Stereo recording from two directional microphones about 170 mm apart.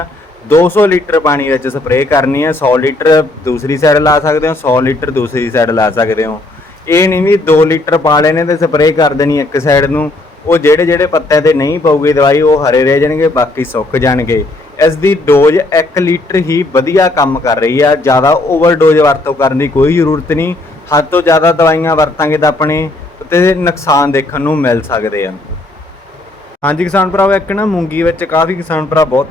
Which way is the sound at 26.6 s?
5° left (ahead or behind).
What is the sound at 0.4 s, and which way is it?
A man's voice, 15° left (ahead or behind).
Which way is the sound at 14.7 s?
15° left (ahead or behind).